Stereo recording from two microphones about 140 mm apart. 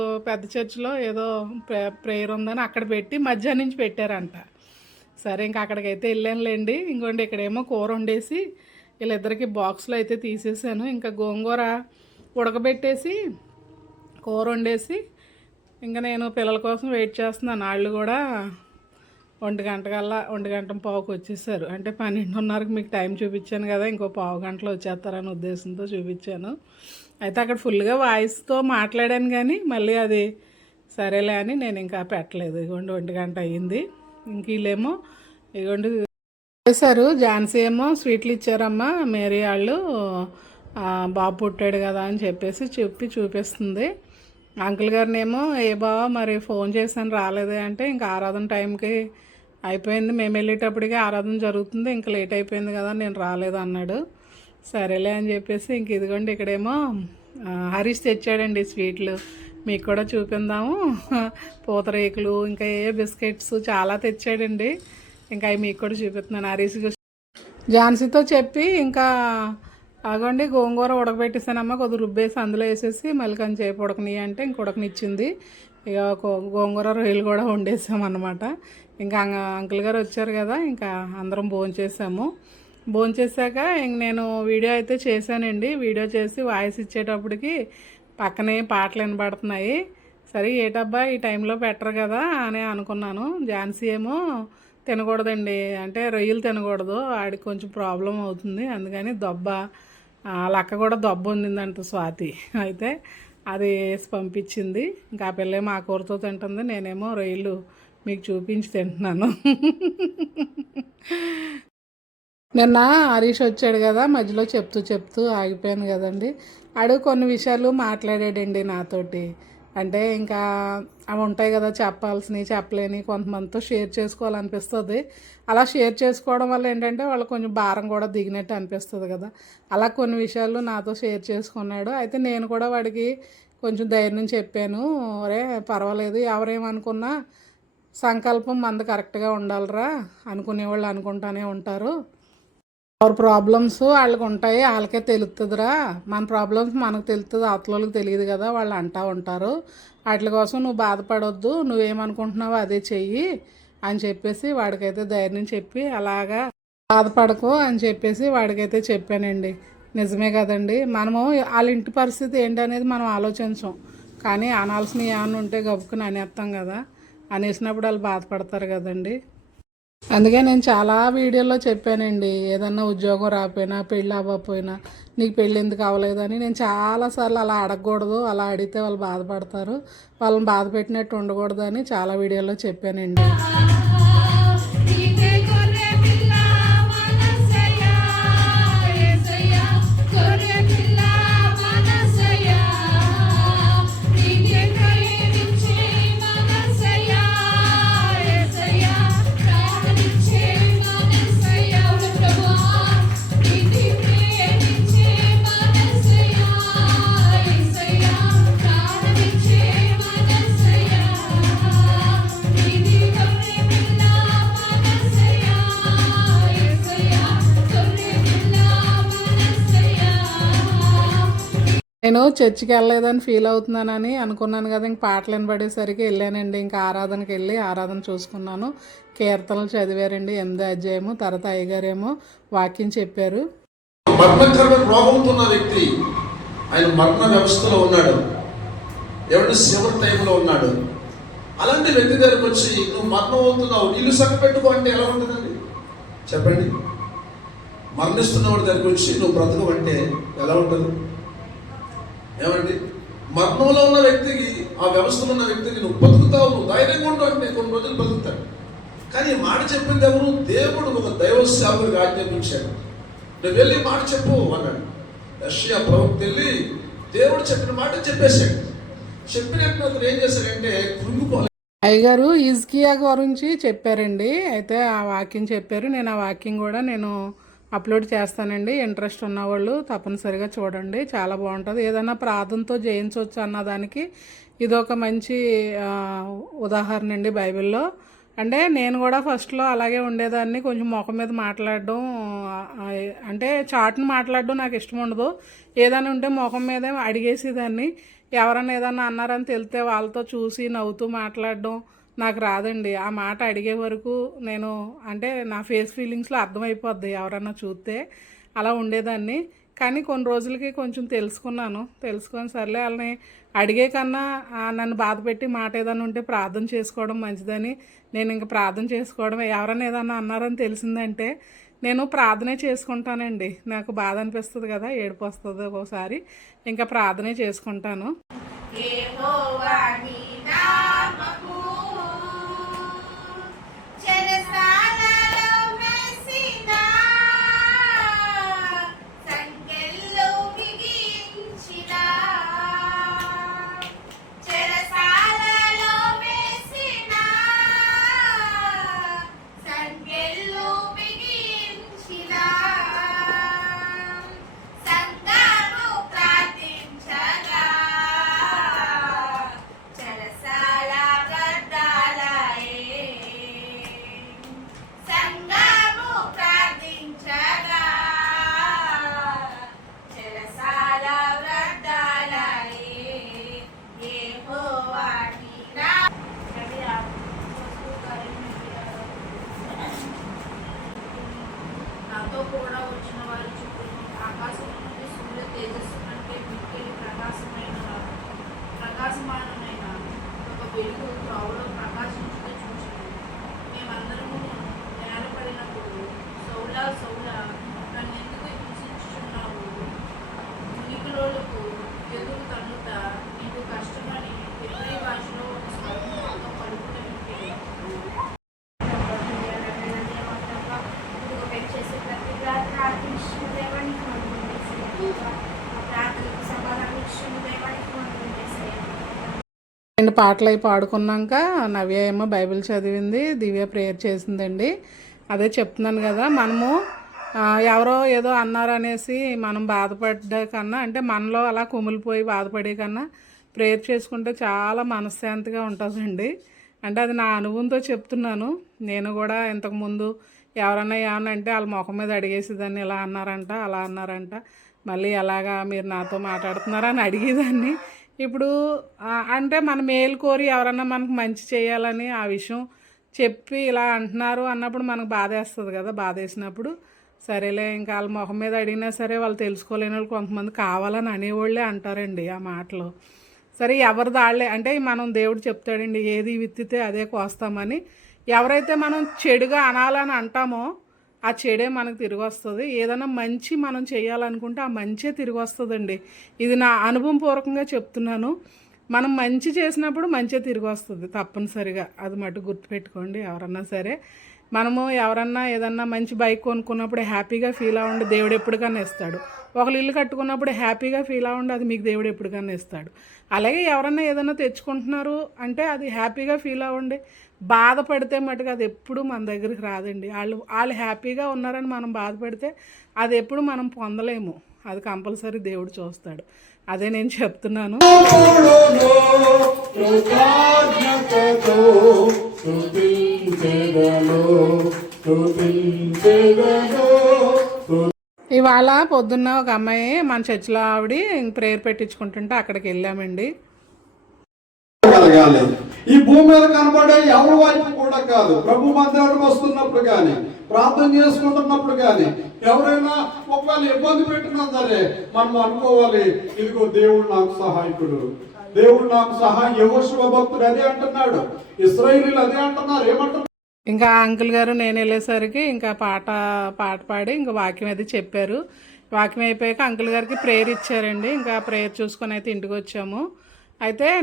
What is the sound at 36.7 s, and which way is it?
A woman's voice, 25° right (ahead or behind).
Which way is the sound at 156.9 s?
35° right (ahead or behind).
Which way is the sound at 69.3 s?
15° right (ahead or behind).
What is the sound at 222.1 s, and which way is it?
Speech, 35° right (ahead or behind).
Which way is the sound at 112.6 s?
35° right (ahead or behind).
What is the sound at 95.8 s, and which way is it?
Speech, 5° right (ahead or behind).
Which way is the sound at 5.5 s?
5° right (ahead or behind).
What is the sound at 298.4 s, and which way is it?
Speech, 10° right (ahead or behind).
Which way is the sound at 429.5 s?
15° right (ahead or behind).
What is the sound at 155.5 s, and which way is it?
A woman's voice, 15° right (ahead or behind).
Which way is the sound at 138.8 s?
30° right (ahead or behind).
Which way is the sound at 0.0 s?
5° right (ahead or behind).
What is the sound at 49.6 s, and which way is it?
Speech, 10° right (ahead or behind).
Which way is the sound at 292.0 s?
Centre (ahead or behind).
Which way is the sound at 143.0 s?
25° right (ahead or behind).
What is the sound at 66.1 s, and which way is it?
Speech, 10° right (ahead or behind).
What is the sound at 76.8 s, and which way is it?
A woman's voice, 10° right (ahead or behind).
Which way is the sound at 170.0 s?
45° right (ahead or behind).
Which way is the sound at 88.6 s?
10° right (ahead or behind).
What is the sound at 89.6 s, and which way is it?
Speech, 55° left (ahead or behind).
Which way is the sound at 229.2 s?
30° right (ahead or behind).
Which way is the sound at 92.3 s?
10° right (ahead or behind).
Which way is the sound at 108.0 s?
5° right (ahead or behind).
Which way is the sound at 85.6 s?
60° left (ahead or behind).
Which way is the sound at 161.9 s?
25° right (ahead or behind).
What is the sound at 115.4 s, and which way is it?
A woman's voice, 30° right (ahead or behind).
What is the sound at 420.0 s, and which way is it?
Speech, 30° right (ahead or behind).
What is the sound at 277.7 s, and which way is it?
Speech, 15° right (ahead or behind).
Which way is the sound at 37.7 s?
10° right (ahead or behind).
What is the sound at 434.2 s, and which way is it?
A woman's voice, 15° right (ahead or behind).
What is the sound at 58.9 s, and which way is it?
Speech, 5° right (ahead or behind).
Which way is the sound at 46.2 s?
10° right (ahead or behind).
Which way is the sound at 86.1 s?
10° right (ahead or behind).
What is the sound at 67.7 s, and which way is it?
A woman's voice, 25° right (ahead or behind).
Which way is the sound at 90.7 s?
10° right (ahead or behind).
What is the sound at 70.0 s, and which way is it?
A woman's voice, 10° right (ahead or behind).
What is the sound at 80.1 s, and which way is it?
A woman's voice, 15° right (ahead or behind).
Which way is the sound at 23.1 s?
Centre (ahead or behind).